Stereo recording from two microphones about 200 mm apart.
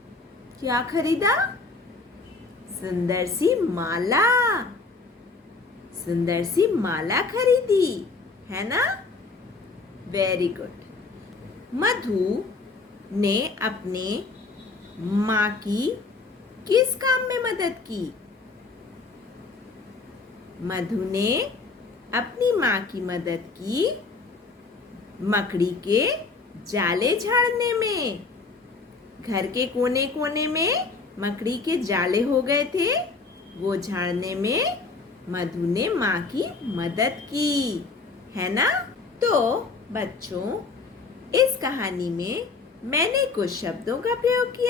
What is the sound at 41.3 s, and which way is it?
A woman's voice, 20° right (ahead or behind).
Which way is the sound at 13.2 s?
15° right (ahead or behind).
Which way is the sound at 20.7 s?
15° right (ahead or behind).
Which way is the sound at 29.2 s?
15° right (ahead or behind).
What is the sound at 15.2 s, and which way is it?
A woman's voice, 15° right (ahead or behind).